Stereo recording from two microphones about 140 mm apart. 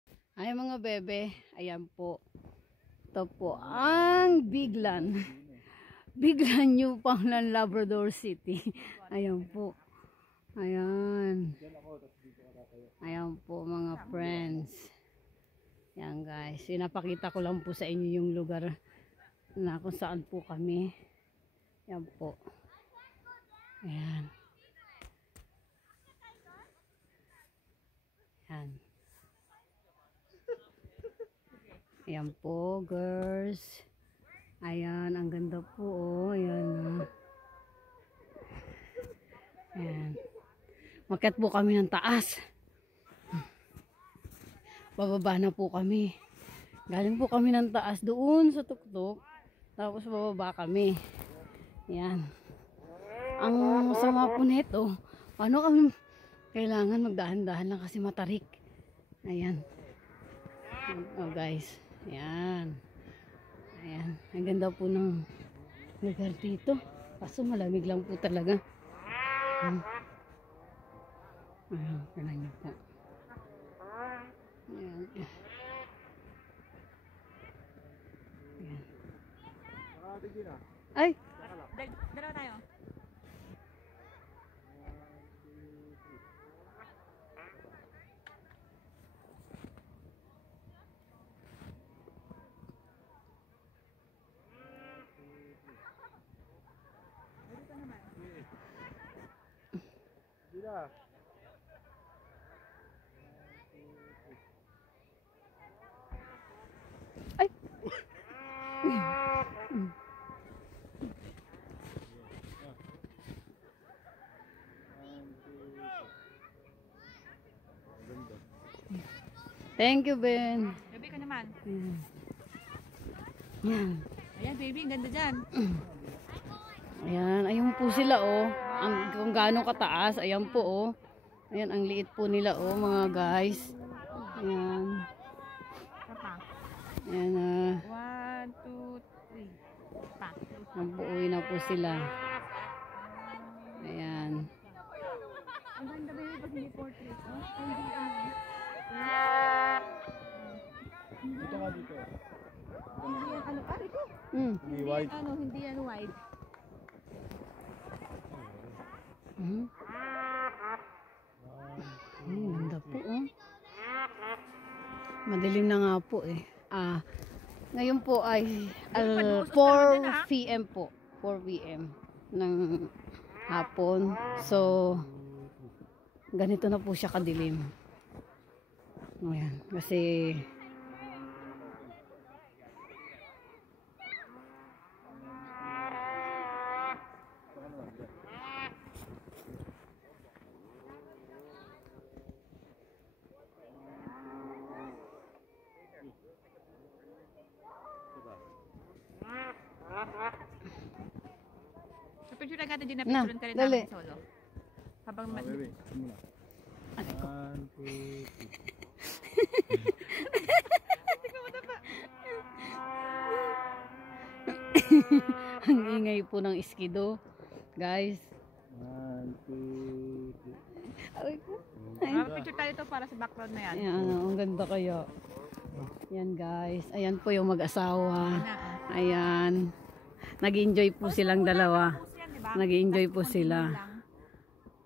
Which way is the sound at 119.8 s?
Centre (ahead or behind).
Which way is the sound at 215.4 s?
Centre (ahead or behind).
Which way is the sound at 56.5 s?
Centre (ahead or behind).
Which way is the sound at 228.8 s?
5° left (ahead or behind).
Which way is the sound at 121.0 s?
5° right (ahead or behind).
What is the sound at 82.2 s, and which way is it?
Speech, 25° left (ahead or behind).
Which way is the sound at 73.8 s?
15° right (ahead or behind).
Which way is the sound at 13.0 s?
5° left (ahead or behind).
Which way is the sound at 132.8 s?
Centre (ahead or behind).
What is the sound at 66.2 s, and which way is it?
Speech, centre (ahead or behind).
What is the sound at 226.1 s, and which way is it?
Speech, centre (ahead or behind).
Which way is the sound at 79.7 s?
35° left (ahead or behind).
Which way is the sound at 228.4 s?
20° right (ahead or behind).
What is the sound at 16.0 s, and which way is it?
Speech, 5° left (ahead or behind).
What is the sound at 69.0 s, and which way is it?
Sheep, 5° left (ahead or behind).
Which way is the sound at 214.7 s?
20° right (ahead or behind).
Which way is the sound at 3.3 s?
15° left (ahead or behind).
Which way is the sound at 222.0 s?
10° right (ahead or behind).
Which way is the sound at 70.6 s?
5° right (ahead or behind).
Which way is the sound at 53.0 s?
5° right (ahead or behind).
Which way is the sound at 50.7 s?
15° left (ahead or behind).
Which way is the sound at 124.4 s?
20° left (ahead or behind).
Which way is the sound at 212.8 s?
10° left (ahead or behind).